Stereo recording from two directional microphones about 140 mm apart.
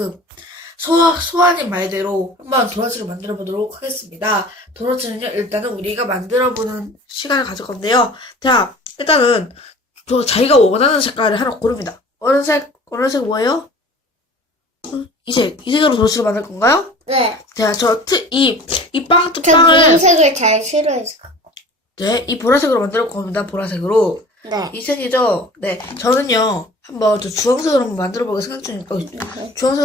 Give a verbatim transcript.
소아, 소아님 말대로 한번 도너츠를 만들어 보도록 하겠습니다. 도너츠는요, 일단은 우리가 만들어 보는 시간을 가질 건데요. 자, 일단은, 저 자기가 원하는 색깔을 하나 고릅니다. 어느 색, 어느 색 뭐예요? 이 색, 이 색으로 도너츠를 만들 건가요? 네. 자, 저, 트, 이, 이 빵, 저 빵을. 이 색을 잘 싫어해서. 네, 이 보라색으로 만들 겁니다. 보라색으로. 네. 이 색이죠? 네. 저는요, 한번 저 주황색으로 한번 만들어 보고 생각 중이니까, 주황색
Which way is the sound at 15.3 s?
35° left (ahead or behind).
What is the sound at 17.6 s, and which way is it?
Speech, 25° left (ahead or behind).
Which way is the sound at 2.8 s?
45° right (ahead or behind).